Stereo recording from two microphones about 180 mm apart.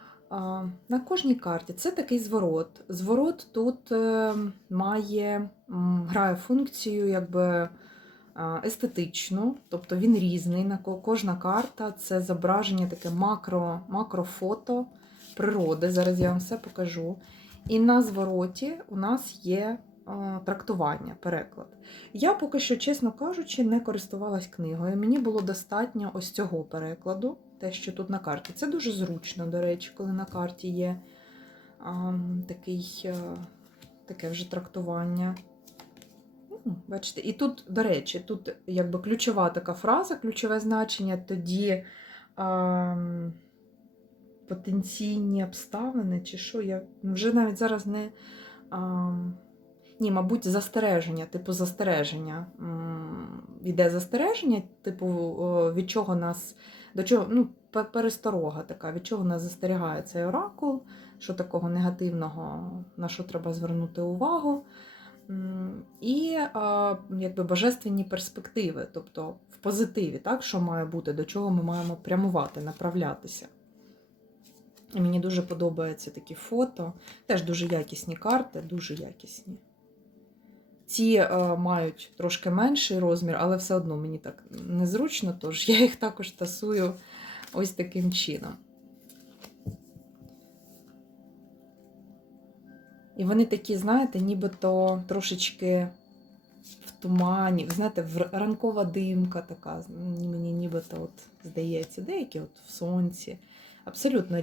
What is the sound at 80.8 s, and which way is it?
Speech, 35° right (ahead or behind).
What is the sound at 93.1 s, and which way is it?
Speech, 30° right (ahead or behind).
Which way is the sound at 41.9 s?
25° right (ahead or behind).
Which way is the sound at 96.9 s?
35° right (ahead or behind).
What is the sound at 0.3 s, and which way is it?
Speech, 25° right (ahead or behind).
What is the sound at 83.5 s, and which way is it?
Speech, 30° right (ahead or behind).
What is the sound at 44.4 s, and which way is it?
Speech, 25° right (ahead or behind).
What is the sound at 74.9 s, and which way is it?
Speech, 30° right (ahead or behind).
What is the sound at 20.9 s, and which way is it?
Speech, 25° right (ahead or behind).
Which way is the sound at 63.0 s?
30° right (ahead or behind).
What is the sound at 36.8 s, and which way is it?
Speech, 30° right (ahead or behind).